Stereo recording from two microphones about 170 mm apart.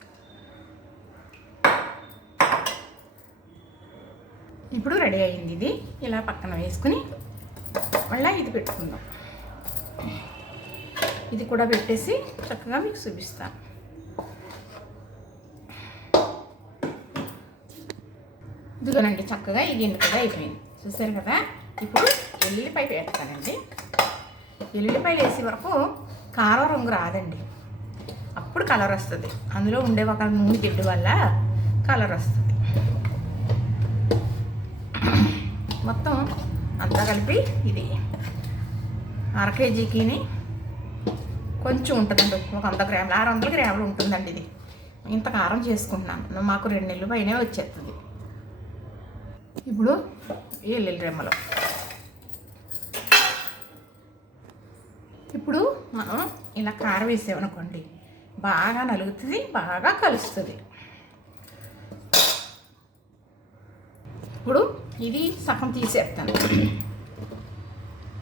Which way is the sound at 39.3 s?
10° left (ahead or behind).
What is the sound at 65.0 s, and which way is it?
A woman's voice, 25° left (ahead or behind).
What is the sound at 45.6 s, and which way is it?
A woman's voice, 20° left (ahead or behind).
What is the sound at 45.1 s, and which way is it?
A woman's voice, 25° left (ahead or behind).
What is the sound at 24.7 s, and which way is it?
A woman's voice, 20° left (ahead or behind).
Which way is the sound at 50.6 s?
15° left (ahead or behind).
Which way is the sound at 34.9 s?
15° left (ahead or behind).